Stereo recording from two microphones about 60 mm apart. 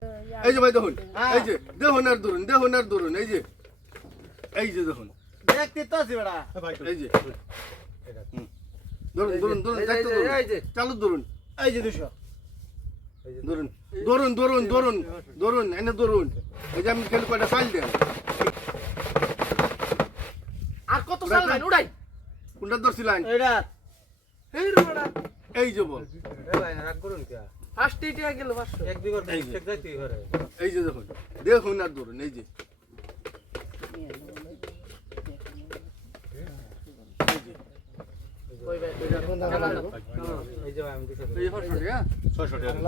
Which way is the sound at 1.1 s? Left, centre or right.
Centre.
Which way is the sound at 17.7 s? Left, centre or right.
Left.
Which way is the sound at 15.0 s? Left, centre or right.
Centre.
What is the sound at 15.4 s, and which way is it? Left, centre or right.
Speech, right.